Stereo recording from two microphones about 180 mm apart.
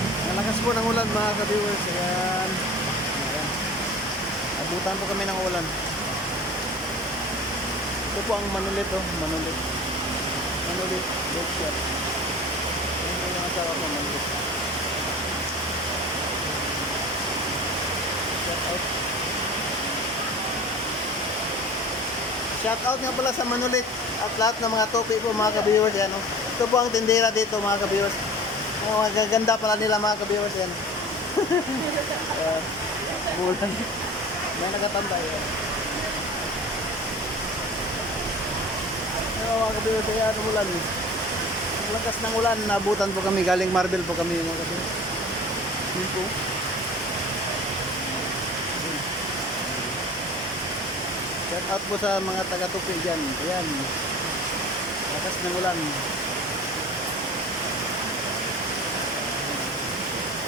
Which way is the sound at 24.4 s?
20° left (ahead or behind).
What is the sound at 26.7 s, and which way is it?
A man's voice, 15° left (ahead or behind).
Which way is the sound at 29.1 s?
15° left (ahead or behind).